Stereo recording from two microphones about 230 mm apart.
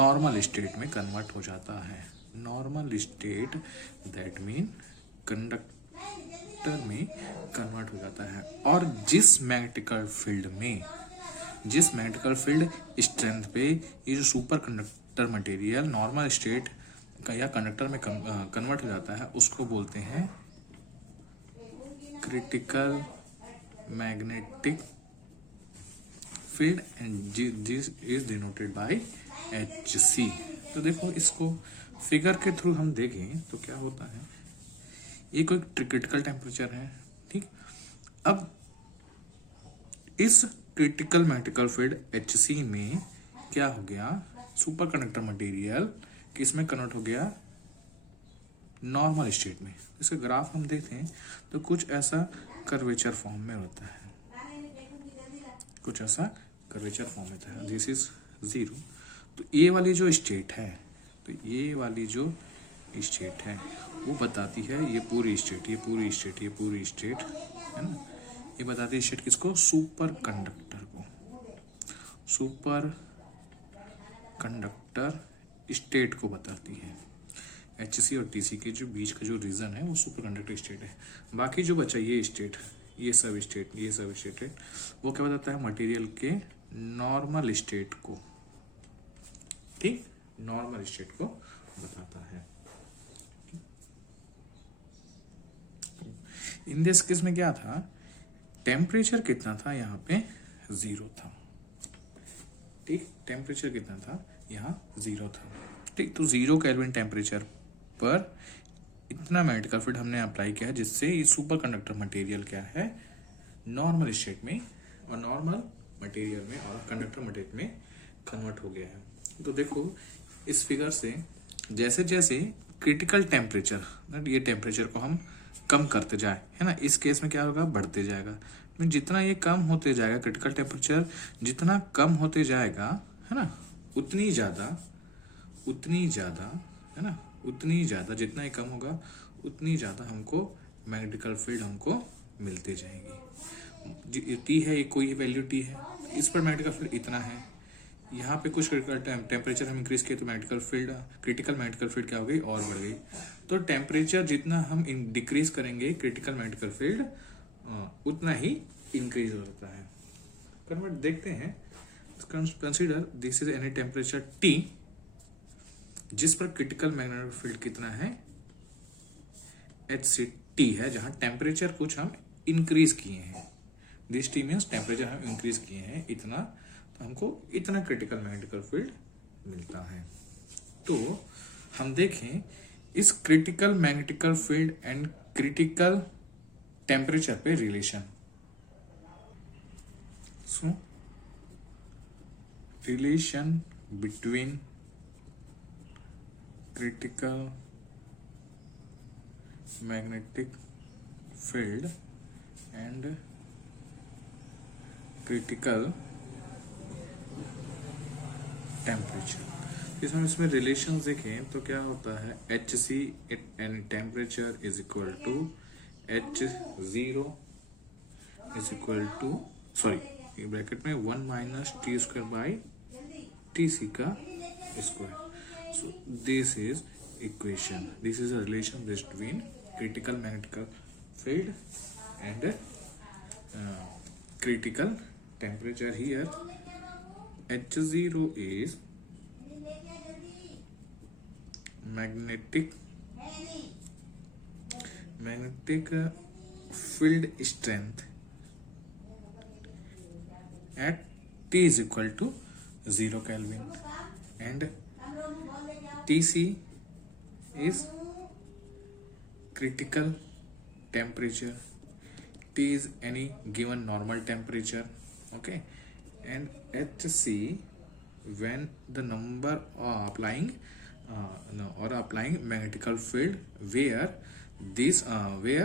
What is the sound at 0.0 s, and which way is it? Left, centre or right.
Speech, right.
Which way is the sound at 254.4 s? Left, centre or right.
Right.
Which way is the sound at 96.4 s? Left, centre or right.
Right.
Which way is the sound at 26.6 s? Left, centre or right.
Right.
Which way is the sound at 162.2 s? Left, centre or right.
Right.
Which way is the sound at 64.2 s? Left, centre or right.
Right.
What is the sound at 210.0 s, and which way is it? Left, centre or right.
Speech, right.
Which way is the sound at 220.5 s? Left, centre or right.
Right.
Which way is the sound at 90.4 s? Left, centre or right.
Right.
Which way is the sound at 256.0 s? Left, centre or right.
Right.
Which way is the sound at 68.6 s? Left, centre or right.
Right.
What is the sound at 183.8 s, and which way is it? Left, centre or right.
Speech, right.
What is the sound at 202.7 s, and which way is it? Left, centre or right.
Speech, right.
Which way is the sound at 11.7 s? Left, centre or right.
Right.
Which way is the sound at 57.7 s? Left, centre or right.
Right.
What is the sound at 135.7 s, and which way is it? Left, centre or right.
Speech, right.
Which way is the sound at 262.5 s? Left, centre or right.
Right.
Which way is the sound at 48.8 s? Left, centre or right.
Right.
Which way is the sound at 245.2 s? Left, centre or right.
Right.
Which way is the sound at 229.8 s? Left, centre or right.
Right.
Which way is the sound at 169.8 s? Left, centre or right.
Right.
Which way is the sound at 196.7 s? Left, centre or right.
Right.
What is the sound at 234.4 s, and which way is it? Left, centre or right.
Speech, right.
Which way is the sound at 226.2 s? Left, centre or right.
Right.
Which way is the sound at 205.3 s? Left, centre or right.
Right.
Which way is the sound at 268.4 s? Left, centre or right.
Right.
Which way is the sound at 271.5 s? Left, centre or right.
Right.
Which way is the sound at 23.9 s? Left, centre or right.
Right.